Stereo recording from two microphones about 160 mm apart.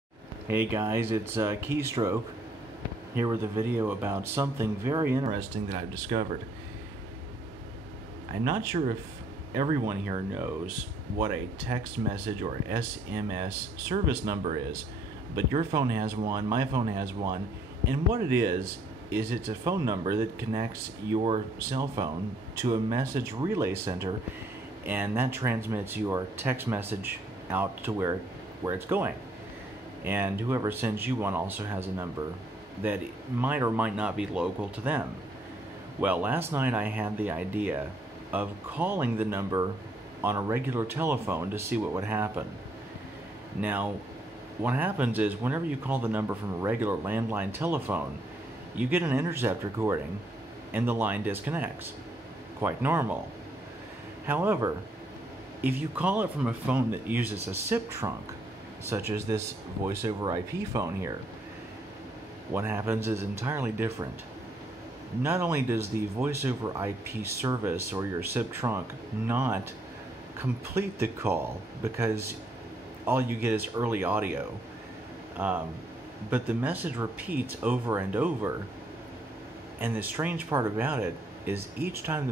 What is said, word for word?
Hey guys, it's uh, Keystroke here with a video about something very interesting that I've discovered. I'm not sure if everyone here knows what a text message or S M S service number is, but your phone has one, my phone has one, and what it is is it's a phone number that connects your cell phone to a message relay center, and that transmits your text message out to where where it's going. And whoever sends you one also has a number that might or might not be local to them. Well, last night I had the idea of calling the number on a regular telephone to see what would happen. Now, what happens is whenever you call the number from a regular landline telephone, you get an intercept recording and the line disconnects. Quite normal. However, if you call it from a phone that uses a SIP trunk, such as this voice over I P phone here, what happens is entirely different. Not only does the voice over I P service or your SIP trunk not complete the call because all you get is early audio, um, but the message repeats over and over, and the strange part about it is each time the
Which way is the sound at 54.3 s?
15° right (ahead or behind).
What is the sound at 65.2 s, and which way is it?
Speech, 15° right (ahead or behind).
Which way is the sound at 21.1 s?
35° right (ahead or behind).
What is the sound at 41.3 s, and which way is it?
Speech, 15° right (ahead or behind).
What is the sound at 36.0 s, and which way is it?
Speech, 10° right (ahead or behind).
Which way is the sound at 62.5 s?
15° right (ahead or behind).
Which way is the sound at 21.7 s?
20° right (ahead or behind).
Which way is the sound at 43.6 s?
10° right (ahead or behind).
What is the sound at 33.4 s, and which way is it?
Speech, 10° right (ahead or behind).